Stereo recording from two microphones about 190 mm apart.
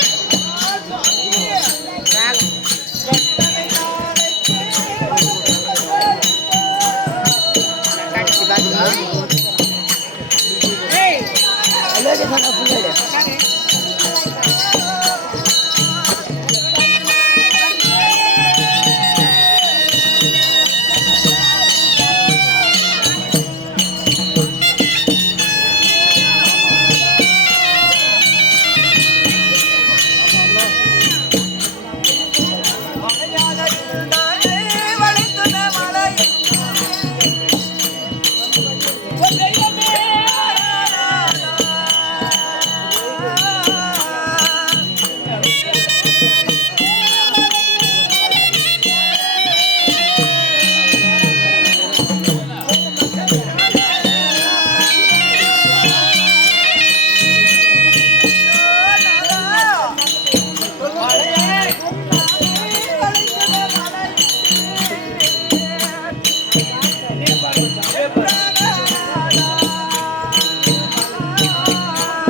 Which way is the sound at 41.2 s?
25° left (ahead or behind).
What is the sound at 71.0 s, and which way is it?
Music, 35° left (ahead or behind).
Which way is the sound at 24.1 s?
30° left (ahead or behind).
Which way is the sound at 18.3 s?
40° left (ahead or behind).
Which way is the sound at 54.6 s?
40° left (ahead or behind).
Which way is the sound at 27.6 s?
30° left (ahead or behind).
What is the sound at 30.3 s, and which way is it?
Music, 30° left (ahead or behind).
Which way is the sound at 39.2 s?
30° left (ahead or behind).